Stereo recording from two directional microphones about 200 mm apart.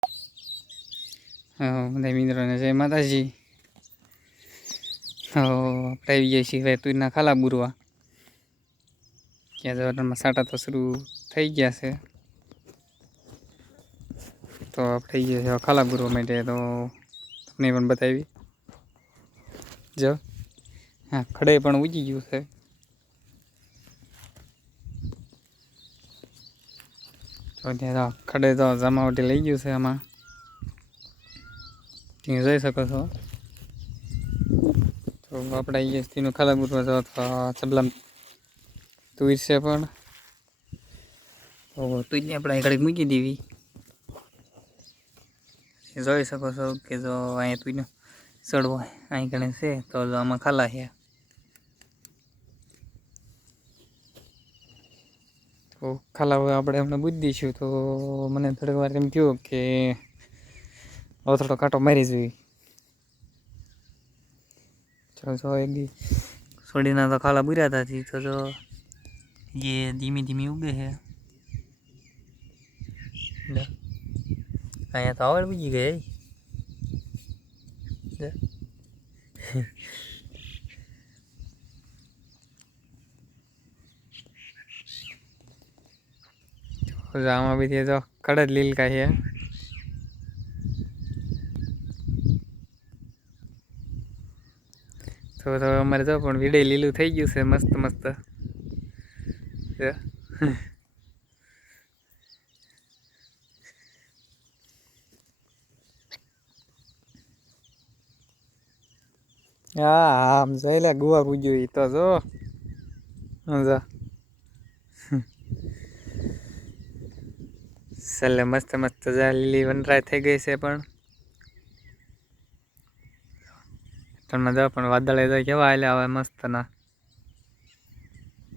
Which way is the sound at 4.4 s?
Centre (ahead or behind).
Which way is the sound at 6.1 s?
Centre (ahead or behind).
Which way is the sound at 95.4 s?
5° right (ahead or behind).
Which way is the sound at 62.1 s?
35° left (ahead or behind).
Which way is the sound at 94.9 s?
5° left (ahead or behind).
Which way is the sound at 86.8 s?
Centre (ahead or behind).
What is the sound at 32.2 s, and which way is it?
Speech, centre (ahead or behind).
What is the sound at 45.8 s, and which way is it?
Speech, centre (ahead or behind).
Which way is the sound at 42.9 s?
Centre (ahead or behind).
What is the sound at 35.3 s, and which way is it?
Speech, centre (ahead or behind).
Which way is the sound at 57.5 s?
10° left (ahead or behind).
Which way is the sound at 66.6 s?
5° left (ahead or behind).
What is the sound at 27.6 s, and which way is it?
Speech, 5° left (ahead or behind).